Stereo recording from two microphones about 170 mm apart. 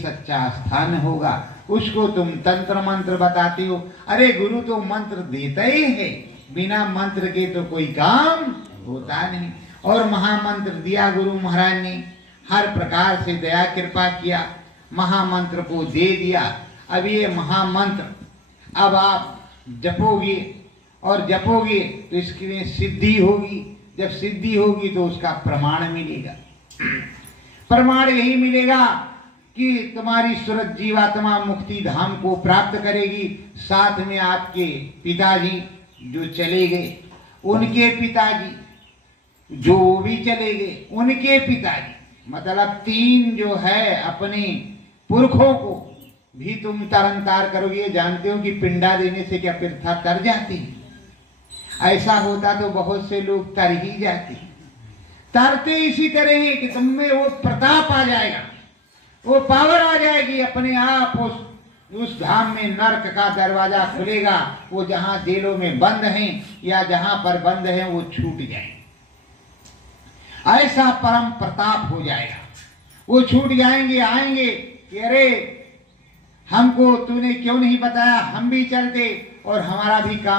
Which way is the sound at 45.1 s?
40° left (ahead or behind).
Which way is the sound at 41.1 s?
45° left (ahead or behind).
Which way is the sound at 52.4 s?
45° left (ahead or behind).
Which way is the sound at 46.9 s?
40° left (ahead or behind).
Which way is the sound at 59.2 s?
45° left (ahead or behind).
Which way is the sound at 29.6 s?
40° left (ahead or behind).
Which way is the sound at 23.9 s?
40° left (ahead or behind).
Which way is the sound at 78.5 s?
45° left (ahead or behind).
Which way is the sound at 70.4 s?
45° left (ahead or behind).